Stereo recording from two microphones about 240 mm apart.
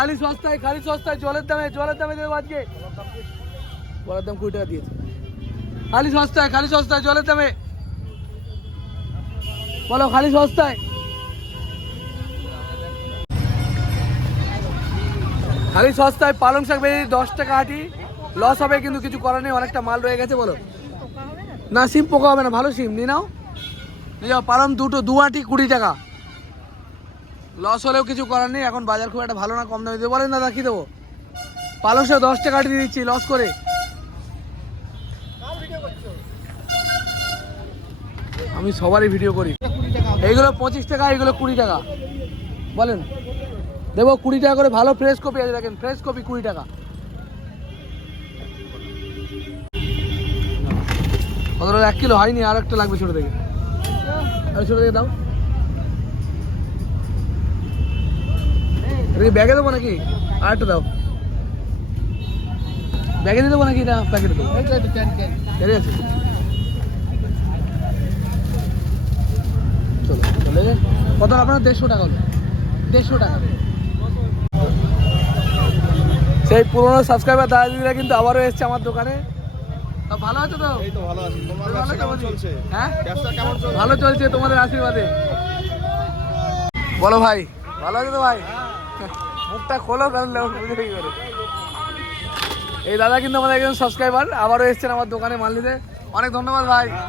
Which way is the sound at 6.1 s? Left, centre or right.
Centre.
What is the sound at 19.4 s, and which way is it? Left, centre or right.
Speech, centre.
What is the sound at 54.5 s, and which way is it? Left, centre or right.
Speech, centre.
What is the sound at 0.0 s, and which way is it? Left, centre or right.
Speech, centre.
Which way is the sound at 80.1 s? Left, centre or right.
Centre.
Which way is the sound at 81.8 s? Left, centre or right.
Centre.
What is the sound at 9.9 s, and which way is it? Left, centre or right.
Speech, centre.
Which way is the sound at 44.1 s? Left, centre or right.
Right.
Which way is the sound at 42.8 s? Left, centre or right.
Right.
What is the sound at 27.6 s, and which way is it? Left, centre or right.
Speech, centre.